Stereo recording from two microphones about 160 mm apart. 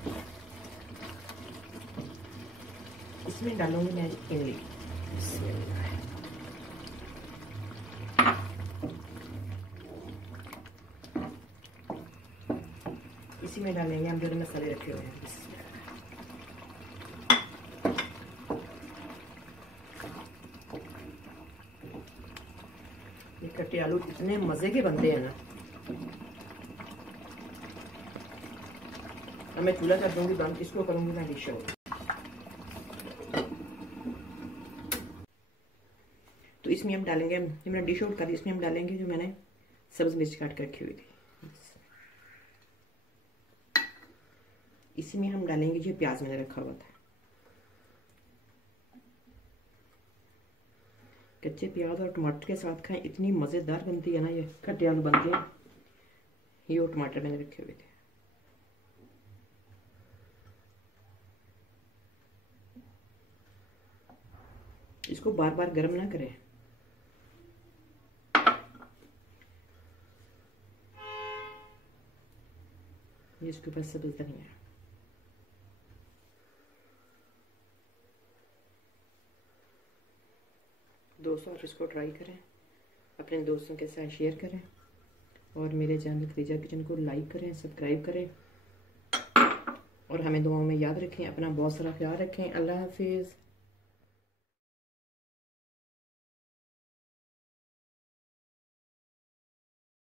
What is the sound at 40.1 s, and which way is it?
Speech, 65° left (ahead or behind).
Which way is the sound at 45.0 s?
60° left (ahead or behind).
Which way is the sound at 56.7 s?
70° left (ahead or behind).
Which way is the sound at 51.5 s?
65° left (ahead or behind).